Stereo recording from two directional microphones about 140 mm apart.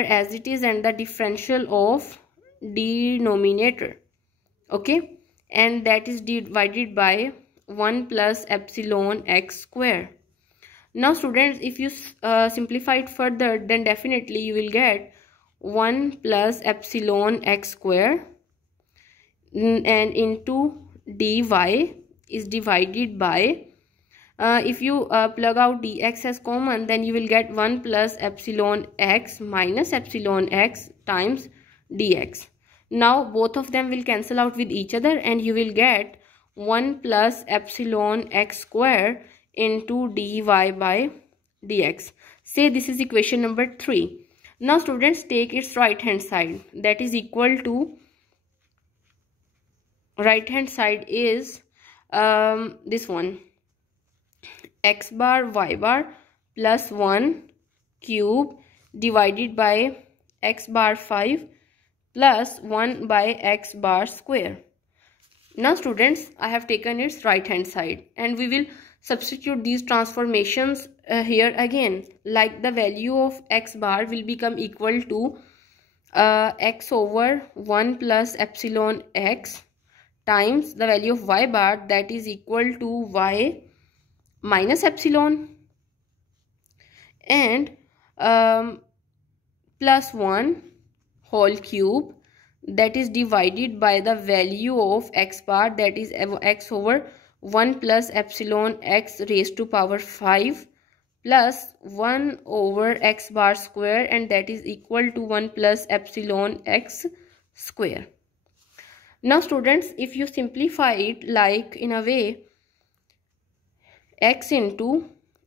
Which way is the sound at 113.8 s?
25° left (ahead or behind).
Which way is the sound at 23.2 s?
15° left (ahead or behind).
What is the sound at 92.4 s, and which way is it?
A woman's voice, 25° left (ahead or behind).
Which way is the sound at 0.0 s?
20° left (ahead or behind).